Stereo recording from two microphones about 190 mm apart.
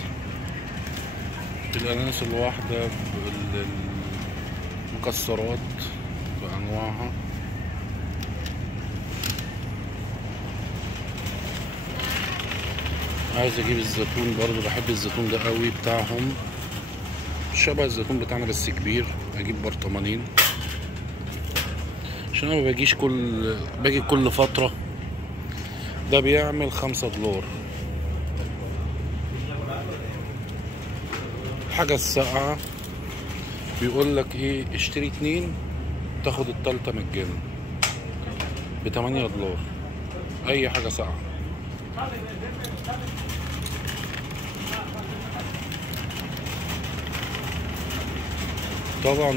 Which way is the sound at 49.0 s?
10° right (ahead or behind).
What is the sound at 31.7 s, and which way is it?
Speech, 15° right (ahead or behind).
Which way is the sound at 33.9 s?
5° right (ahead or behind).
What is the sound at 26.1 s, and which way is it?
Speech, 20° right (ahead or behind).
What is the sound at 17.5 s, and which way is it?
Speech, 15° right (ahead or behind).